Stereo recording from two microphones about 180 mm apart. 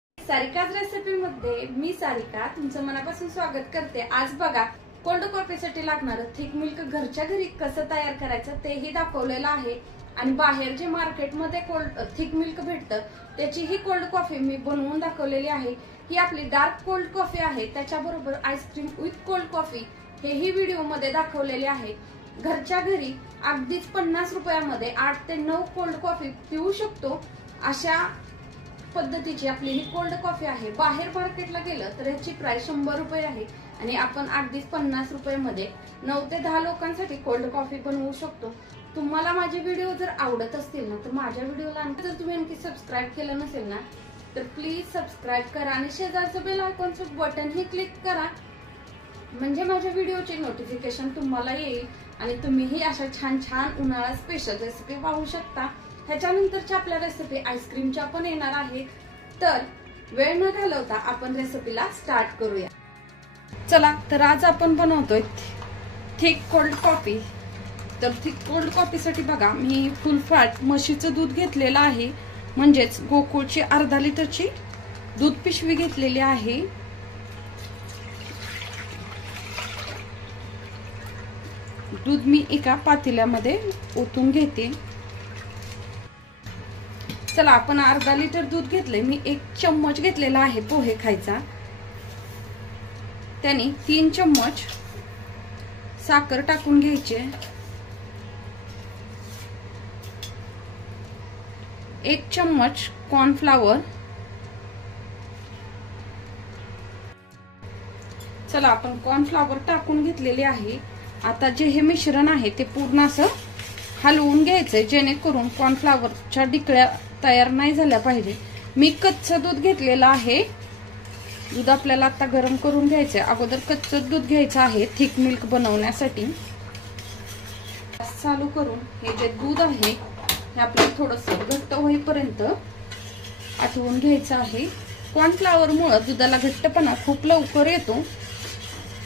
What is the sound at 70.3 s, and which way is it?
A woman's voice, 55° left (ahead or behind).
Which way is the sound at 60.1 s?
20° right (ahead or behind).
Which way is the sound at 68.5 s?
70° left (ahead or behind).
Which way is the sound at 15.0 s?
20° right (ahead or behind).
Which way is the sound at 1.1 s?
20° right (ahead or behind).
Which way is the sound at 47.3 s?
20° right (ahead or behind).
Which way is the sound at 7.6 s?
20° right (ahead or behind).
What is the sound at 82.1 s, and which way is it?
A woman's voice, 50° left (ahead or behind).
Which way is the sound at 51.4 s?
20° right (ahead or behind).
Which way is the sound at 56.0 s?
20° right (ahead or behind).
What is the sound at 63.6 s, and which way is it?
A woman's voice, 65° left (ahead or behind).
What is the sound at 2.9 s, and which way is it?
A woman's voice, 20° right (ahead or behind).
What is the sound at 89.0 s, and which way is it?
A woman's voice, 70° left (ahead or behind).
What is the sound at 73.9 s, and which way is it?
A woman's voice, 55° left (ahead or behind).